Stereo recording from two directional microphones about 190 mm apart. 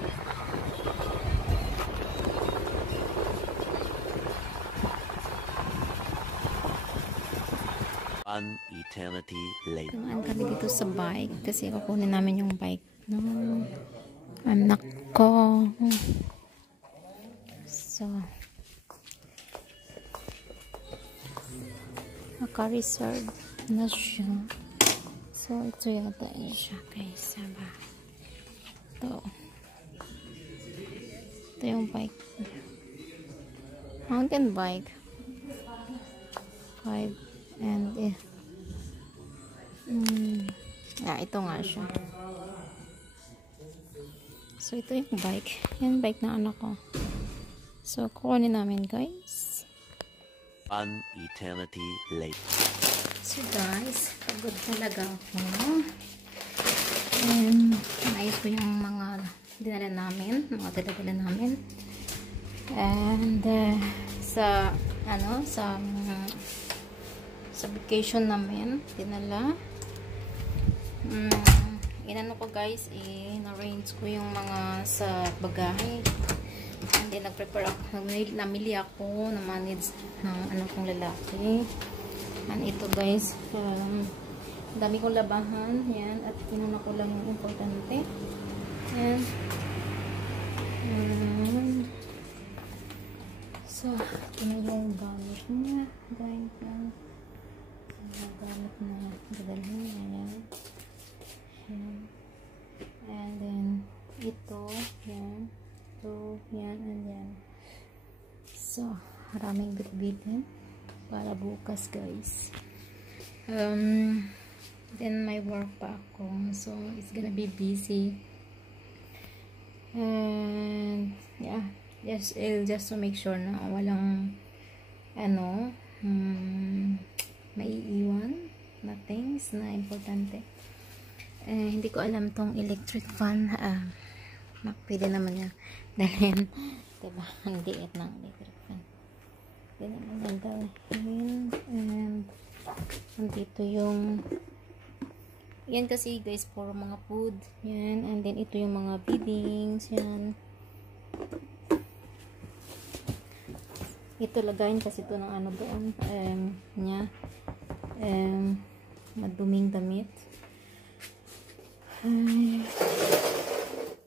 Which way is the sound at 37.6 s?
Centre (ahead or behind).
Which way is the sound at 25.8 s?
25° right (ahead or behind).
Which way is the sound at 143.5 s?
25° right (ahead or behind).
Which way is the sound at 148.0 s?
30° right (ahead or behind).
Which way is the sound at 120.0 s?
10° right (ahead or behind).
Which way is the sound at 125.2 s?
5° right (ahead or behind).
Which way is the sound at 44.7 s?
Centre (ahead or behind).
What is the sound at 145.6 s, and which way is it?
A woman's voice, 55° right (ahead or behind).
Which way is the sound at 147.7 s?
55° right (ahead or behind).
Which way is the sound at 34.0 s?
5° right (ahead or behind).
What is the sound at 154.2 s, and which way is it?
Speech, 35° right (ahead or behind).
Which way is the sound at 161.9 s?
40° right (ahead or behind).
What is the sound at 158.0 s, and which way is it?
Speech, 40° right (ahead or behind).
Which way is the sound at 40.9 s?
10° right (ahead or behind).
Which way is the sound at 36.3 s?
10° left (ahead or behind).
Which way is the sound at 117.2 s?
10° right (ahead or behind).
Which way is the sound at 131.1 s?
Centre (ahead or behind).